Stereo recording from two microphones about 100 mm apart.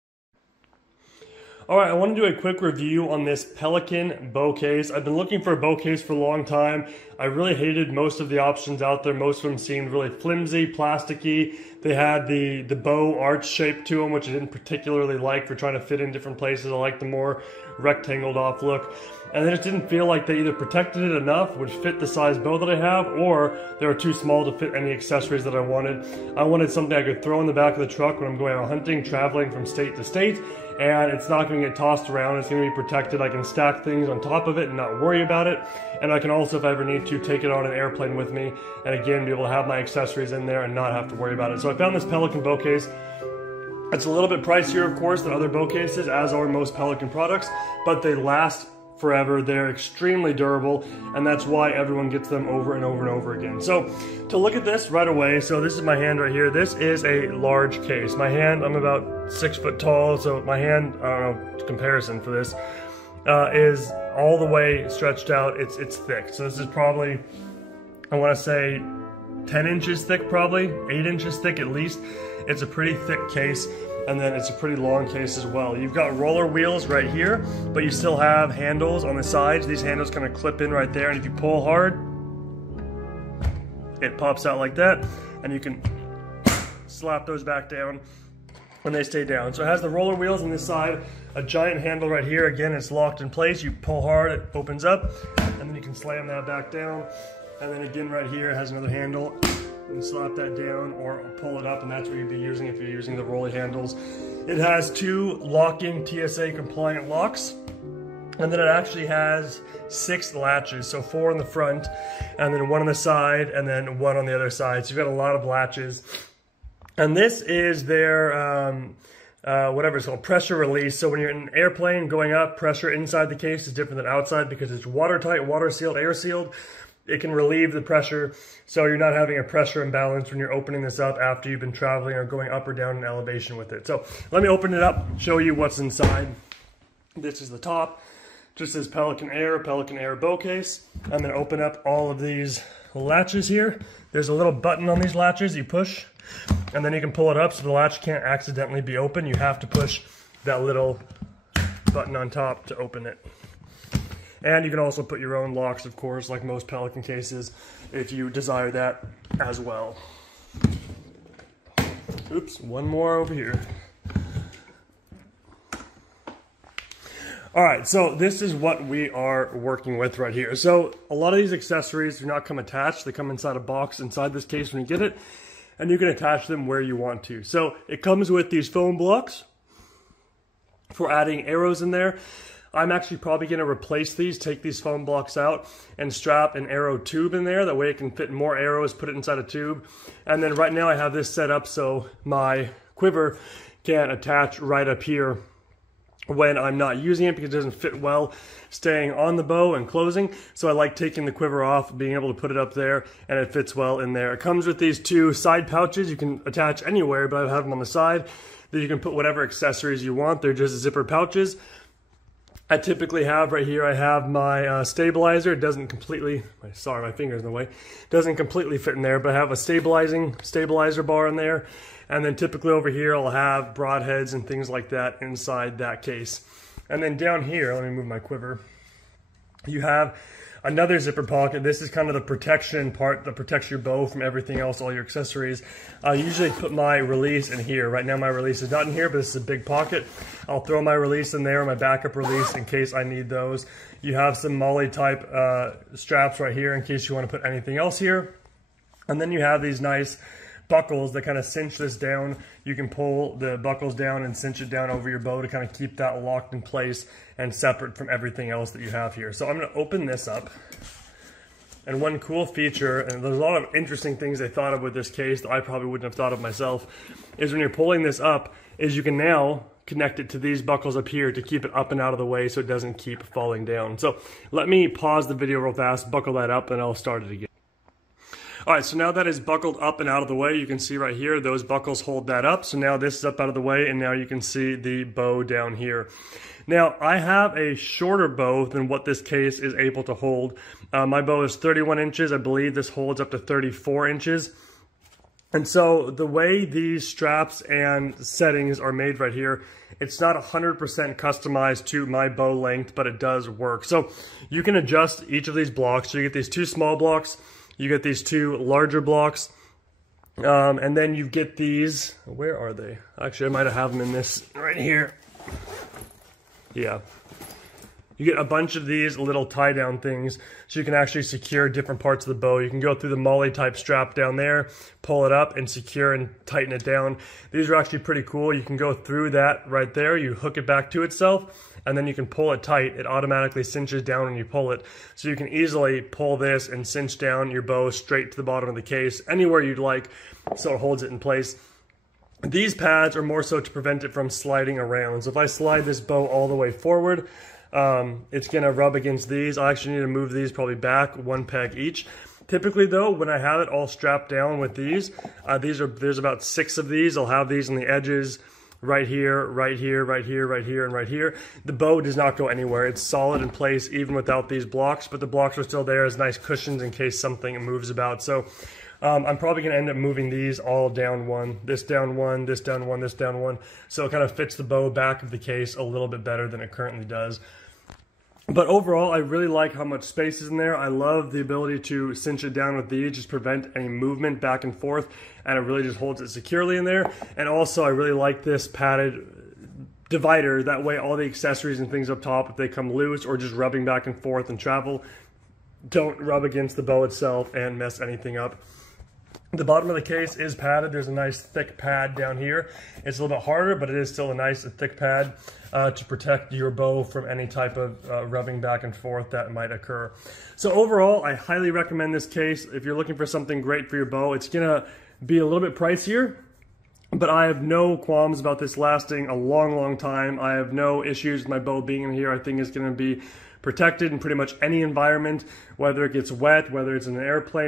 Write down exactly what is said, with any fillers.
All right, I want to do a quick review on this Pelican bow case. I've been looking for a bow case for a long time. I really hated most of the options out there. Most of them seemed really flimsy, plasticky. They had the, the bow arch shape to them, which I didn't particularly like for trying to fit in different places. I like the more rectangled off look. And they just didn't feel like they either protected it enough, would fit the size bow that I have, or they were too small to fit any accessories that I wanted. I wanted something I could throw in the back of the truck when I'm going out hunting, traveling from state to state, and it's not going to get tossed around. It's going to be protected. I can stack things on top of it and not worry about it. And I can also, if I ever need to, take it on an airplane with me, and again, be able to have my accessories in there and not have to worry about it. So I found this Pelican bow case. It's a little bit pricier, of course, than other bow cases, as are most Pelican products, but they last forever. They're extremely durable, and that's why everyone gets them over and over and over again. So to look at this right away, so this is my hand right here. This is a large case. My hand, I'm about six foot tall, so my hand, I don't know, comparison for this, uh, is all the way stretched out. It's, it's thick. So this is probably, I want to say ten inches thick, probably eight inches thick at least. It's a pretty thick case. And then it's a pretty long case as well. You've got roller wheels right here, but you still have handles on the sides. These handles kind of clip in right there, and if you pull hard, it pops out like that, and you can slap those back down when they stay down. So it has the roller wheels on this side, a giant handle right here. Again, it's locked in place. You pull hard, it opens up, and then you can slam that back down. And then again right here, it has another handle. And slap that down or pull it up, and that's what you'd be using if you're using the rolly handles. It has two locking T S A compliant locks, and then it actually has six latches, so four on the front and then one on the side and then one on the other side. So you've got a lot of latches. And this is their um, uh, whatever it's called, pressure release. So when you're in an airplane going up, pressure inside the case is different than outside because it's watertight, water sealed, air sealed. It can relieve the pressure, so you're not having a pressure imbalance when you're opening this up after you've been traveling or going up or down in elevation with it. So let me open it up, show you what's inside. This is the top. Just says Pelican Air, Pelican Air bow case. I'm going to open up all of these latches here. There's a little button on these latches you push, and then you can pull it up so the latch can't accidentally be open. You have to push that little button on top to open it. And you can also put your own locks, of course, like most Pelican cases, if you desire that as well. Oops, one more over here. All right, so this is what we are working with right here. So a lot of these accessories do not come attached. They come inside a box inside this case when you get it, and you can attach them where you want to. So it comes with these foam blocks for adding arrows in there. I'm actually probably going to replace these, take these foam blocks out, and strap an arrow tube in there. That way it can fit more arrows, put it inside a tube. And then right now I have this set up so my quiver can attach right up here when I'm not using it because it doesn't fit well staying on the bow and closing. So I like taking the quiver off, being able to put it up there, and it fits well in there. It comes with these two side pouches you can attach anywhere, but I have them on the side that you can put whatever accessories you want. They're just zipper pouches. I typically have right here, I have my uh, stabilizer. It doesn't completely, sorry, my finger's in the way. Doesn't completely fit in there, but I have a stabilizing stabilizer bar in there. And then typically over here, I'll have broadheads and things like that inside that case. And then down here, let me move my quiver. You have another zipper pocket. This is kind of the protection part that protects your bow from everything else, all your accessories. I usually put my release in here. Right now my release is not in here, but this is a big pocket. I'll throw my release in there, my backup release, in case I need those. You have some MOLLE type uh, straps right here in case you want to put anything else here. And then you have these nice buckles that kind of cinch this down. You can pull the buckles down and cinch it down over your bow to kind of keep that locked in place and separate from everything else that you have here. So I'm going to open this up. And one cool feature, and there's a lot of interesting things they thought of with this case that I probably wouldn't have thought of myself, is when you're pulling this up, is you can now connect it to these buckles up here to keep it up and out of the way so it doesn't keep falling down. So let me pause the video real fast, buckle that up, and I'll start it again. All right, so now that is buckled up and out of the way, you can see right here, those buckles hold that up. So now this is up out of the way, and now you can see the bow down here. Now, I have a shorter bow than what this case is able to hold. Uh, my bow is thirty-one inches. I believe this holds up to thirty-four inches. And so the way these straps and settings are made right here, it's not one hundred percent customized to my bow length, but it does work. So you can adjust each of these blocks. So you get these two small blocks, you get these two larger blocks, um, and then you get these, where are they? Actually, I might have them in this right here. Yeah. You get a bunch of these little tie down things so you can actually secure different parts of the bow. You can go through the MOLLE type strap down there, pull it up and secure and tighten it down. These are actually pretty cool. You can go through that right there. You hook it back to itself and then you can pull it tight. It automatically cinches down when you pull it. So you can easily pull this and cinch down your bow straight to the bottom of the case, anywhere you'd like, so it holds it in place. These pads are more so to prevent it from sliding around. So if I slide this bow all the way forward, um, it's gonna rub against these. I actually need to move these probably back one peg each. Typically though, when I have it all strapped down with these, uh, these are there's about six of these. I'll have these on the edges, right here, right here, right here, right here, and right here. The bow does not go anywhere. It's solid in place even without these blocks, but the blocks are still there as nice cushions in case something moves about. So um, I'm probably gonna end up moving these all down one, this down one, this down one, this down one. So it kind of fits the bow back of the case a little bit better than it currently does. But overall, I really like how much space is in there. I love the ability to cinch it down with these, just prevent any movement back and forth, and it really just holds it securely in there. And also, I really like this padded divider. That way, all the accessories and things up top, if they come loose or just rubbing back and forth and travel, don't rub against the bow itself and mess anything up. The bottom of the case is padded. There's a nice thick pad down here. It's a little bit harder, but it is still a nice thick pad uh, to protect your bow from any type of uh, rubbing back and forth that might occur. So overall, I highly recommend this case. If you're looking for something great for your bow, it's gonna be a little bit pricier, but I have no qualms about this lasting a long, long time. I have no issues with my bow being in here. I think it's gonna be protected in pretty much any environment, whether it gets wet, whether it's in an airplane,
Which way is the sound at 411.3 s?
Centre (ahead or behind).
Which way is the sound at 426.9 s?
10° right (ahead or behind).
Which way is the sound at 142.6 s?
90° left.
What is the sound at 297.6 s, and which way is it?
Speech, 30° right (ahead or behind).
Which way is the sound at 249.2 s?
15° right (ahead or behind).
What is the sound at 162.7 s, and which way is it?
Speech, 40° left (ahead or behind).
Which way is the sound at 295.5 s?
30° left (ahead or behind).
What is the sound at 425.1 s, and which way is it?
Speech, 25° left (ahead or behind).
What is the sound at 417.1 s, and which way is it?
A man's voice, 10° left (ahead or behind).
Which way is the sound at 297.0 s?
Centre (ahead or behind).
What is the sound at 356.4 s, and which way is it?
Speech, 5° left (ahead or behind).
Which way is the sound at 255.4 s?
25° right (ahead or behind).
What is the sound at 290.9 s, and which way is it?
Speech, centre (ahead or behind).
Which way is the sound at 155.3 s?
10° left (ahead or behind).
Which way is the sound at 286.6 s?
Centre (ahead or behind).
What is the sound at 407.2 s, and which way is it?
A man's voice, 40° right (ahead or behind).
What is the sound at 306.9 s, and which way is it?
Speech, 20° left (ahead or behind).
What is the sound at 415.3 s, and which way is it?
Speech, 15° right (ahead or behind).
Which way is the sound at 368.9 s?
25° left (ahead or behind).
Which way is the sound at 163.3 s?
20° left (ahead or behind).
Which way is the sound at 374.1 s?
5° left (ahead or behind).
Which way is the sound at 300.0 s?
35° left (ahead or behind).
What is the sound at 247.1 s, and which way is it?
Speech, 15° right (ahead or behind).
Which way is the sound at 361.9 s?
20° right (ahead or behind).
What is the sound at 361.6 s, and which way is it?
Speech, 5° right (ahead or behind).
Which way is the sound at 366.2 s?
Centre (ahead or behind).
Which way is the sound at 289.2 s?
15° right (ahead or behind).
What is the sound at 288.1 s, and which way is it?
Speech, centre (ahead or behind).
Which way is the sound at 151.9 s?
10° left (ahead or behind).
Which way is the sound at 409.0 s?
30° right (ahead or behind).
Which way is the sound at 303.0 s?
Centre (ahead or behind).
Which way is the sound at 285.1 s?
20° right (ahead or behind).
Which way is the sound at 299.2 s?
10° left (ahead or behind).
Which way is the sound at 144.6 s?
10° left (ahead or behind).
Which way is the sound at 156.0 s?
10° right (ahead or behind).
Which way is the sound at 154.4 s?
20° left (ahead or behind).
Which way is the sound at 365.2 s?
20° left (ahead or behind).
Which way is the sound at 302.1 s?
30° right (ahead or behind).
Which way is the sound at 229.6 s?
25° right (ahead or behind).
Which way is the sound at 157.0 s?
35° right (ahead or behind).